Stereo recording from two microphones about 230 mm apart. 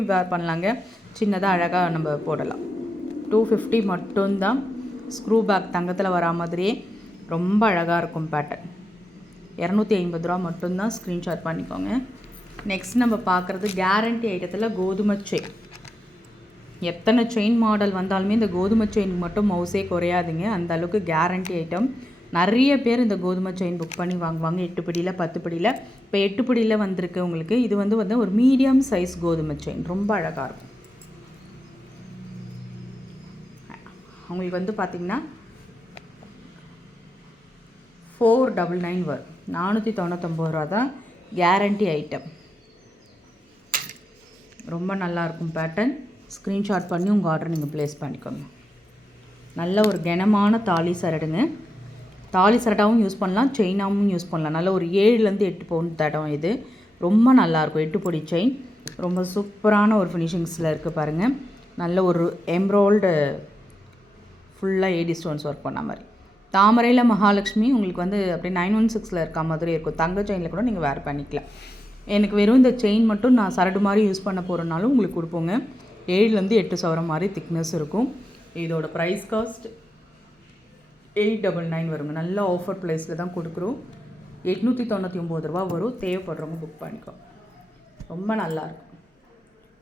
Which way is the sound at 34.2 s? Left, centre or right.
Centre.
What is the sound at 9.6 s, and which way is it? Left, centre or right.
A woman's voice, centre.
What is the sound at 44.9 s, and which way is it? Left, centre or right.
Speech, centre.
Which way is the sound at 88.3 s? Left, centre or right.
Centre.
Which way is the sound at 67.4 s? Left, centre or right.
Centre.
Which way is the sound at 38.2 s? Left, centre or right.
Centre.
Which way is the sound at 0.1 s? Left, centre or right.
Centre.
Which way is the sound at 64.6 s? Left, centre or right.
Centre.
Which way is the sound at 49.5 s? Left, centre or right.
Centre.